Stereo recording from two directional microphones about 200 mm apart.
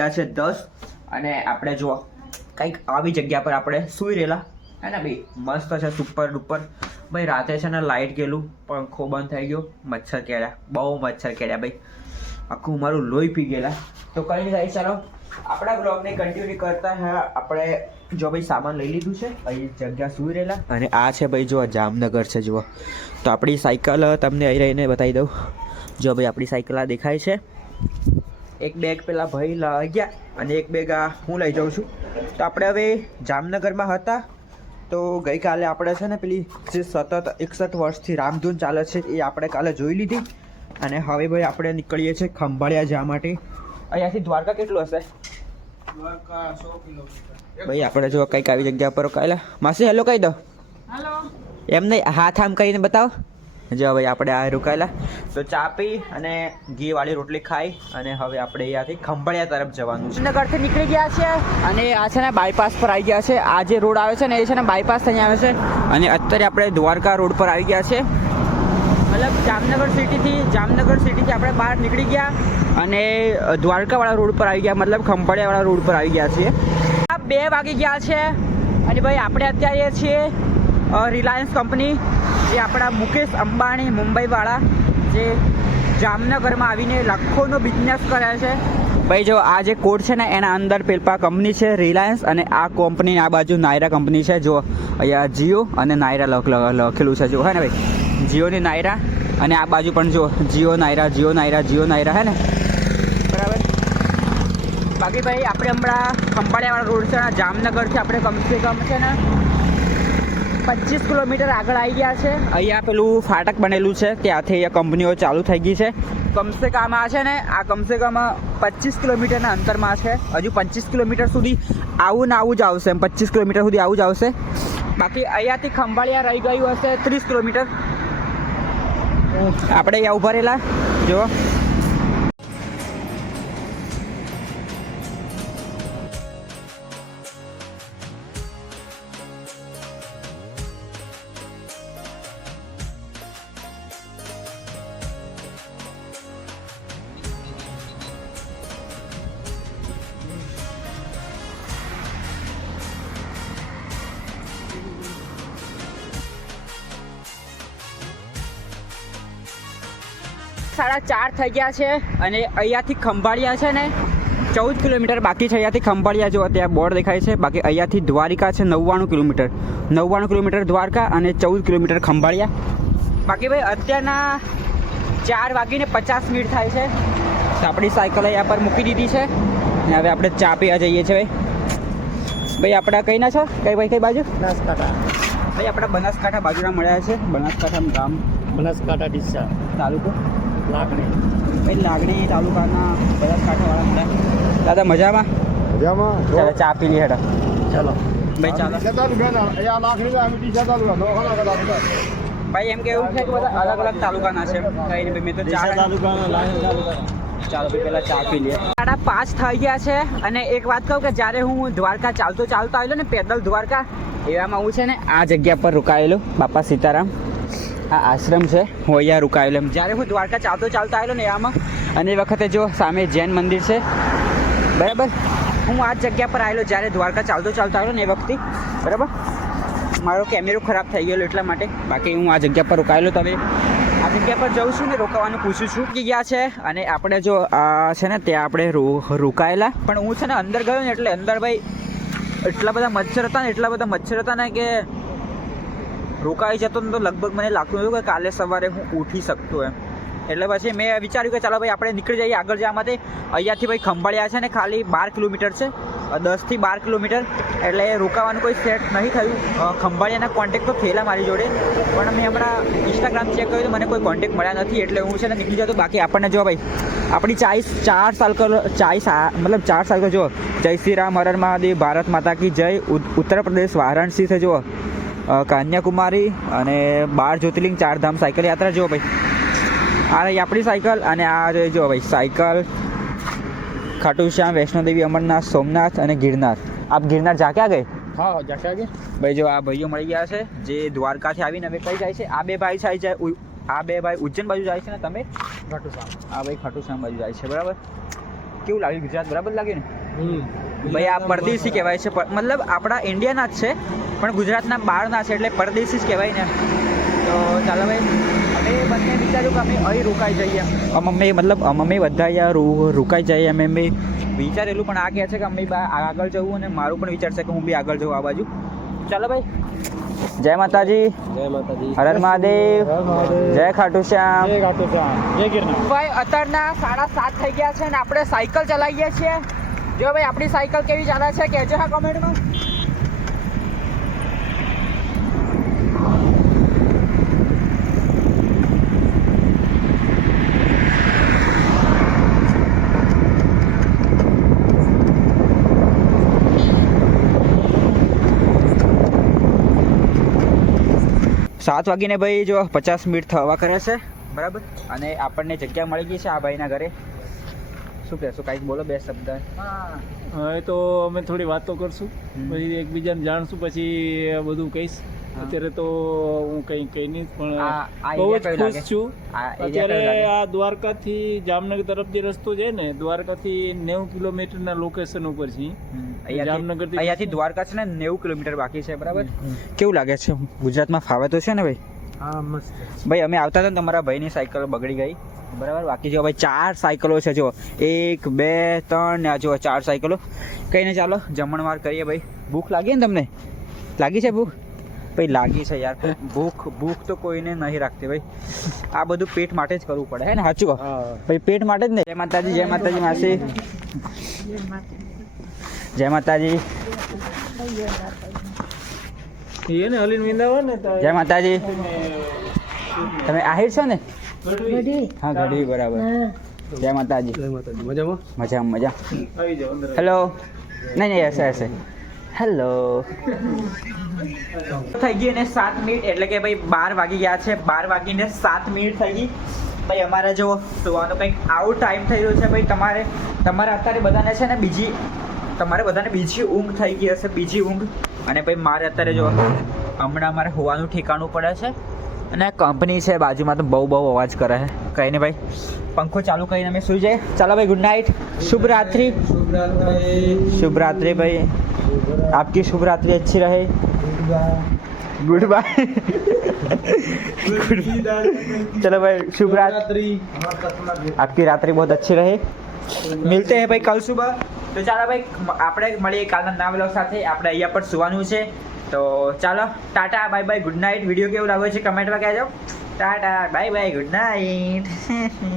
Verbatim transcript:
છે દસ અને આપણે જો કંઈક આવી જગ્યા પર આપણે સૂઈ રહેલા હે ને ભાઈ, મસ્ત છે સુપર ડુપર. ભાઈ રાતે છે ને લાઇટ ગયેલું, પંખો બંધ થઈ ગયો, મચ્છર કેળ્યા, બહુ મચ્છર કેળ્યા ભાઈ, આખું મારું લોહી પી ગયેલા. તો કંઈ નહીં થાય, ચાલો આપણા બ્લોગને કન્ટિન્યુ કરતા. હા આપણે જો ભાઈ સામાન લઈ લીધું છે, અહીં જગ્યા સૂઈ રહેલા. અને આ છે ભાઈ જો જામનગર છે જુઓ. તો આપણી સાયકલ તમને અહીં રહીને બતાવી દઉં. જો ભાઈ આપણી સાયકલ આ દેખાય છે. એક બેગ પેલા ભાઈ લઈ ગયા અને એક બેગ આ હું લઈ જાઉં છું. તો આપણે હવે જામનગરમાં હતા. તો ગઈકાલે આપણે છે ને પેલી જે સતત એકસઠ વર્ષથી રામધૂન ચાલે છે એ આપણે કાલે જોઈ લીધી. અને હવે ભાઈ આપણે નીકળીએ છીએ ખંભાળિયા જવા માટે. અહીંયાથી દ્વારકા કેટલું હશે? દ્વારકા સો કિલોમીટર. ભાઈ આપણે જો કંઈક આવી જગ્યા પર કાલે. માસી હેલો કહી દો. હેલો. એમ નહીં, હાથ આમ કરીને બતાવો. જો ભાઈ આપણે આ રોકાયેલા. તો ચા પી અને ઘીવાળી રોટલી ખાઈ અને હવે આપણે અહીંયાથી ખંભાળિયા તરફ જવાનું છે. નગરથી નીકળી ગયા છે અને આ છે ને બાયપાસ પર આવી ગયા છે. આ જે રોડ આવે છે ને એ છે ને બાયપાસ અહીંયા આવે છે. અને અત્યારે આપણે દ્વારકા રોડ પર આવી ગયા છે. મતલબ જામનગર સિટીથી જામનગર સિટીથી આપણે બહાર નીકળી ગયા અને દ્વારકાવાળા રોડ પર આવી ગયા, મતલબ ખંભાળિયાવાળા રોડ પર આવી ગયા છીએ. આ બે વાગી ગયા છે અને ભાઈ આપણે અત્યારે છીએ રિલાયન્સ કંપની, જે આપણા મુકેશ અંબાણી મુંબઈવાળા, જે જામનગરમાં આવીને લાખોનો બિઝનેસ કરે છે. ભાઈ જો આ જે કોડ છે ને એના અંદર પેલા કંપની છે રિલાયન્સ, અને આ કંપની આ બાજુ નાયરા કંપની છે. જો અહીંયા જીઓ અને નાયરા લખેલું છે જો, હે ને ભાઈ, જીઓની નાયરા. અને આ બાજુ પણ જો જીઓ નાયરા જીઓ નાયરા જીઓ નાયરા, હે ને બરાબર. બાકી ભાઈ આપણે હમણાં ખંભાળિયાવાળા રોડ છે ને જામનગરથી આપણે કમસે કમ છે ને પચીસ કિલોમીટર આગળ આવી ગયા છે. અહીંયા પેલું ફાટક બનેલું છે, ત્યાંથી અહીંયા કંપનીઓ ચાલુ થઈ ગઈ છે. કમસે કમ આ છે ને આ કમસે કમ પચીસ કિલોમીટરના અંતરમાં છે. હજુ પચીસ કિલોમીટર સુધી આવું ને આવું જ આવશે, એમ પચીસ કિલોમીટર સુધી આવું જ આવશે. બાકી અહીંયાથી ખંભાળિયા રહી ગયું હશે ત્રીસ કિલોમીટર. આપણે અહીંયા ઊભા રહેલા જો. સાડા ચાર થઈ ગયા છે અને અહીંયાથી ખંભાળિયા છે ને ચૌદ કિલોમીટર બાકી છે. અહીંયાથી ખંભાળિયા જો ત્યાં બોર્ડ દેખાય છે. બાકી અહીંયાથી દ્વારિકા છે નવ્વાણું કિલોમીટર નવ્વાણું કિલોમીટર દ્વારકા અને ચૌદ કિલોમીટર ખંભાળિયા. બાકી ભાઈ અત્યારના ચાર વાગીને પચાસ મિનિટ થાય છે. તો આપણી સાયકલ અહીંયા પર મૂકી દીધી છે અને હવે આપણે ચા પીવા જઈએ છીએ. ભાઈ ભાઈ આપણા કઈ ના છો કઈ ભાઈ કઈ બાજુ? બનાસકાંઠા. ભાઈ આપણા બનાસકાંઠા બાજુના મળ્યા છે. બનાસકાંઠા ગામ બનાસકાંઠા ડીસા તાલુકો લાગણી. ભાઈ લાગણી તાલુકાના બનાસકાંઠાવાળા મળ્યા. દાદા મજામાં? મજામાં. ચાલો ચા પી લઈએ હેડા. ચાલો ભાઈ ચાલો. ભાઈ એમ કે એવું છે કે બધા અલગ અલગ તાલુકાના છે. કઈ નહીં મેં તો ચાર તાલુકાના. ચાલો ભાઈ પહેલાં ચા પી લઈએ. સાડા પાંચ થઈ ગયા છે અને એક વાત કહું કે જ્યારે હું દ્વારકા ચાલતો ચાલતો આવેલો ને પેદલ દ્વારકા, એવામાં હું છે ને આ જગ્યા પર રોકાયેલો. બાપા સીતારામ આ આશ્રમ છે, હું અહીંયા રોકાયેલો. એમ જ્યારે હું દ્વારકા ચાલતો ચાલતો આવેલો ને એવામાં, અને એ વખતે જો સામે જૈન મંદિર છે બરાબર. હું આ જગ્યા પર આવેલો જ્યારે દ્વારકા ચાલતો ચાલતો આવેલો ને એ વખતે બરાબર. મારો કેમેરો ખરાબ થઈ ગયેલો એટલા માટે. બાકી હું આ જગ્યા પર રોકાયેલો. તમે આ જગ્યા પર જઉં છું ને રોકાવાનું પૂછું છું કે ગયા છે. અને આપણે જો આ છે ને ત્યાં આપણે રોકાયેલા, પણ હું છે ને અંદર ગયો ને એટલે અંદર ભાઈ એટલા બધા મચ્છર હતા ને એટલા બધા મચ્છર હતા ને કે રોકાઈ જતો ને તો લગભગ મને લાગતું હતું કે કાલે સવારે હું ઉઠી શકતો એમ. એટલે પછી મેં વિચાર્યું કે ચાલો ભાઈ આપણે નીકળી જઈએ આગળ જવા માટે. અહીંયાથી ભાઈ ખંભાળિયા છે ને ખાલી બાર કિલોમીટર છે, દસથી બાર કિલોમીટર, એટલે રોકાવાનું કોઈ સેટ નહીં થયું. ખંભાળિયાના કોન્ટેક્ટ તો થયેલા મારી જોડે, પણ મેં હમણાં ઇન્સ્ટાગ્રામ ચેક કર્યું તો મને કોઈ કોન્ટેક્ટ મળ્યા નથી, એટલે હું છે ને નીકળી જતો. બાકી આપણને જો ભાઈ આપણી ચાલીસ ચાર સાલ કર ચાલીસ મતલબ ચાર સાલ કર જો જય શ્રી રામ, હર હર મહાદેવ, ભારત માતા કી જય. ઉત્તર પ્રદેશ વારાણસી છે જો કન્યાકુમારી અને બાર જ્યોતિર્લિંગ ચારધામ સાયકલ યાત્રા. જો ભાઈ આ રહી આપણી સાયકલ, અને આ જો ભાઈ સાયકલ ખાટુ શ્યામ, વૈષ્ણોદેવી, અમરનાથ, સોમનાથ અને ગિરનાર. આપ ગિરનાર જા ક્યાં ગए? હા જા ક્યાં ગए ભાઈ. જો આ ભાઈઓ મળી ગયા છે જે દ્વારકાથી આવીને હવે કઈ જાય છે. આ બે ભાઈ જાય છે, આ બે ભાઈ ઉજ્જૈન બાજુ જાય છે ને તમે ખાટુ શ્યામ, આ ભાઈ ખાટુ શ્યામ બાજુ જાય છે. બરાબર, કેવું લાગ્યું ગુજરાત? બરાબર લાગ્યું ને ભાઈ. આ પરદેશી કહેવાય છે, મતલબ આપણા ઇન્ડિયાના જ છે પણ ગુજરાતના બહારના છે એટલે પરદેશી જ કહેવાય ને. તો ચાલો ભાઈ અમે બંને વિચાર્યું કે અમે અહીં રોકાઈ જઈએ. મમ્મી મતલબ મમ્મી બધા અહીંયા રોકાઈ જઈએ અમે મેં વિચારેલું, પણ આ કહે છે કે અમે આગળ જવું અને મારું પણ વિચાર છે કે હું બી આગળ જવું આ બાજુ. ચાલો ભાઈ, જય માતાજી, જય માતાજી, હર હર મહાદેવ, જય ખાટુ શ્યામ, જય ખાટુ શ્યામ, જય ગિરનાર. ભાઈ અત્યારના સાડા સાત થઈ ગયા છે ને આપણે સાયકલ ચલાવીએ છીએ. જો ભાઈ આપણી સાયકલ કેવી ચાલે છે કહેજો હા કોમેન્ટમાં. સાત વાગીને ભાઈ જો પચાસ મિનિટ થવા કરે છે. બરાબર, અને આપણને જગ્યા મળી ગઈ છે આ ભાઈના ઘરે. શું કહેશો? કાંઈક બોલો બે શબ્દ. હા એ તો અમે થોડી વાતો કરશું, પછી એકબીજાને જાણશું, પછી બધું કહીશ. અત્યારે તો હું કંઈ કહી નહીં, પણ બહુ જ ખુશ છું. અત્યારે આ દ્વારકાથી જામનગર તરફ જે રસ્તો છે ને, દ્વારકાથી નેવું કિલોમીટરના લોકેશન ઉપર છે. જામનગર અહીંયાથી દ્વારકા છે ને નેવું કિલોમીટર બાકી છે. બરાબર, કેવું લાગે છે? ગુજરાતમાં ફાવે તો છે ને ભાઈ? હા મસ્ત ભાઈ. અમે આવતા હતા ને તમારા ભાઈની સાયકલ બગડી ગઈ. બરાબર, બાકી જો ભાઈ ચાર સાયકલો છે. જો એક બે ત્રણ ને જો ચાર સાયકલો. કહીને ચાલો જમણવાર કરીએ ભાઈ. ભૂખ લાગી ને તમને? લાગી છે ભૂખ? ભાઈ લાગી છે યાર. ભૂખ ભૂખ તો કોઈને નહીં રાખતી ભાઈ. આ બધું પેટ માટે જ કરવું પડે હે ને? સાચું કહો ભાઈ, પેટ માટે જ ને. જય માતાજી, જય માતાજી માસી, જય માતાજી. એને હલીન વિંદાવો ને. જય માતાજી. તમે આહિર છો ને? હા ઘડી. બરાબર, જય માતાજી. જય માતાજી. મજામાં? મજામાં મજા. આવી જાઓ અંદર. હેલો. નહીં નહીં એસે એસે. હેલો. થઈ ગઈ ને સાત મિનિટ, એટલે કે ભાઈ બાર વાગી ગયા છે. બાર વાગીને સાત મિનિટ થઈ ગઈ ભાઈ. અમારે જો સુવાનો કંઈક આવો ટાઈમ થઈ રહ્યો છે ભાઈ. તમારે તમારે અત્યારે બધાને છે ને બીજી તમારે બધાને બીજી ઊંઘ થઈ ગઈ હશે, બીજી ઊંઘ. અને ભાઈ મારે અત્યારે જો હમણાં અમારે હોવાનું ઠેકાણું પડે છે, અને કંપની છે બાજુમાં તો બહુ બહુ અવાજ કરે છે. કંઈ નહીં ભાઈ, પંખો ચાલુ કરીને અમે સૂઈ જઈએ. ચાલો ભાઈ, ગુડ નાઇટ, શુભ રાત્રિ. શુભ રાત્રિ ભાઈ. આપકી શુભ રાત્रि अच्छी रहे. Good bye. चलो भाई, शुभ रात्रि. आपकी रात्रि बहुत अच्छी रहे. मिलते हैं भाई कल सुबह. તો ચાલો ભાઈ આપણે મળીએ કાલના નવા વ્લોગ સાથે. આપણે અહીંયા પર સુવાનું છે. તો ચાલો Tata bye bye, good night. Video કેવું લાગે છે કમેન્ટમાં કહેજો. Tata bye bye, good night.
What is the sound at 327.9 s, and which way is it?
Speech, centre (ahead or behind).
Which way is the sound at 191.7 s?
15° left (ahead or behind).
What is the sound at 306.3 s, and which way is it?
Vehicle, 50° left (ahead or behind).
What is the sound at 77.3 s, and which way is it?
Speech, centre (ahead or behind).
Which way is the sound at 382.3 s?
10° right (ahead or behind).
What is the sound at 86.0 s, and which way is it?
Speech, 10° left (ahead or behind).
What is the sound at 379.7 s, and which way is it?
Speech, 35° left (ahead or behind).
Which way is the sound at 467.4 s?
Centre (ahead or behind).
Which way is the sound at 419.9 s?
Centre (ahead or behind).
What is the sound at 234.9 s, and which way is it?
Speech, centre (ahead or behind).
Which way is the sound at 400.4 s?
40° left (ahead or behind).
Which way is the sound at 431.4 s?
10° left (ahead or behind).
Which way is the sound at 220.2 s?
5° left (ahead or behind).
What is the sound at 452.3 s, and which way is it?
A man's voice, 5° right (ahead or behind).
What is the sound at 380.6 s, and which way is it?
Speech, 20° left (ahead or behind).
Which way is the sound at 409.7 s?
60° left (ahead or behind).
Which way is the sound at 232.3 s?
50° right (ahead or behind).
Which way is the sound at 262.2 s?
15° left (ahead or behind).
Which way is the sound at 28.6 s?
10° left (ahead or behind).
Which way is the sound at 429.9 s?
20° left (ahead or behind).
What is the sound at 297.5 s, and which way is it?
Speech, 5° left (ahead or behind).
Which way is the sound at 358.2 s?
Centre (ahead or behind).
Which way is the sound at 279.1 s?
50° left (ahead or behind).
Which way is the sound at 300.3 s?
40° left (ahead or behind).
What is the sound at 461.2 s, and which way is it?
Speech, 15° right (ahead or behind).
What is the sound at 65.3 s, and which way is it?
Speech, 40° right (ahead or behind).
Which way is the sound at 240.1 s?
5° left (ahead or behind).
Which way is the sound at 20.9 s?
30° right (ahead or behind).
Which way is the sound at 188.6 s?
5° right (ahead or behind).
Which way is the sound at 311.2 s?
35° right (ahead or behind).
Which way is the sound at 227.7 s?
25° left (ahead or behind).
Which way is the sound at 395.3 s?
10° right (ahead or behind).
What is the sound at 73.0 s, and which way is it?
Speech, centre (ahead or behind).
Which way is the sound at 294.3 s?
5° right (ahead or behind).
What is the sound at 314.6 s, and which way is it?
Speech, 5° left (ahead or behind).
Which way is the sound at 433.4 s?
20° left (ahead or behind).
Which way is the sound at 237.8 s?
15° right (ahead or behind).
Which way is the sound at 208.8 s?
Centre (ahead or behind).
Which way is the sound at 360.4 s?
20° right (ahead or behind).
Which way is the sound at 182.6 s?
25° right (ahead or behind).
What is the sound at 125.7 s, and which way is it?
Speech, 20° left (ahead or behind).